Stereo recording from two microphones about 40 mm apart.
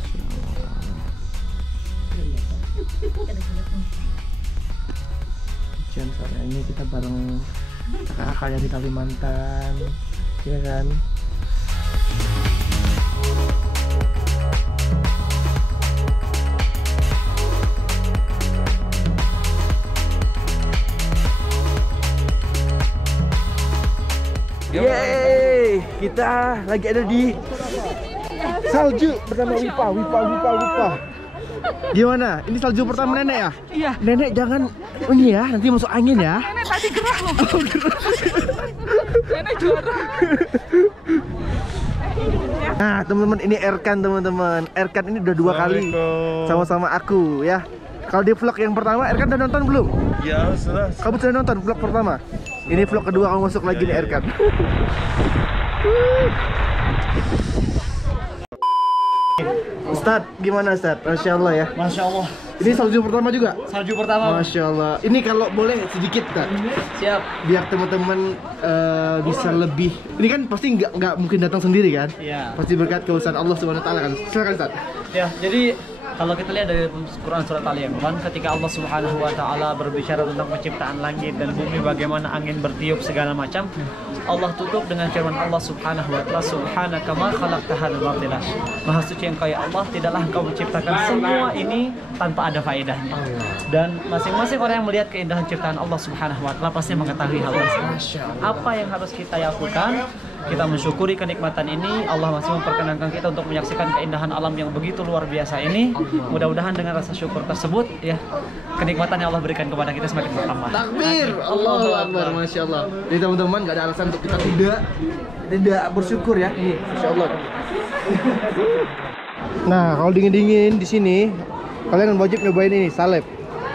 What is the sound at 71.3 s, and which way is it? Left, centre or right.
Speech, right.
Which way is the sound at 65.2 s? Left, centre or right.
Left.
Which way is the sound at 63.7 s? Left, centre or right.
Centre.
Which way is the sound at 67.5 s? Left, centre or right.
Left.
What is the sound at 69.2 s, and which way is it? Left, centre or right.
Speech, right.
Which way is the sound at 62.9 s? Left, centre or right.
Left.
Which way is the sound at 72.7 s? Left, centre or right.
Right.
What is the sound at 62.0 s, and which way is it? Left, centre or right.
Speech, centre.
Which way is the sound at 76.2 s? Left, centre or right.
Centre.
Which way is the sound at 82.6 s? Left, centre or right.
Right.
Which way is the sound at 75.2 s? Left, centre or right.
Right.